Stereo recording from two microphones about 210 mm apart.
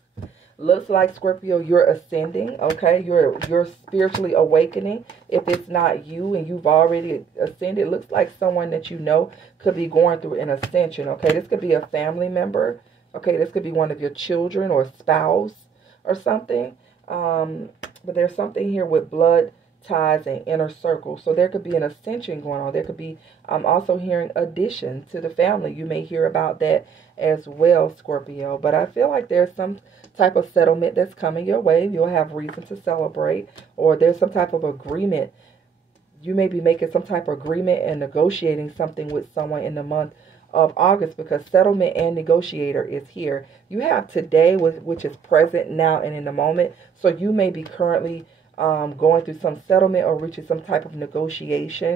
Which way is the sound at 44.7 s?
35° left (ahead or behind).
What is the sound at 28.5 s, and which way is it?
Speech, 25° left (ahead or behind).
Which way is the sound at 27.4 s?
35° left (ahead or behind).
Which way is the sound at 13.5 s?
25° left (ahead or behind).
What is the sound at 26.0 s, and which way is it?
Speech, 70° left (ahead or behind).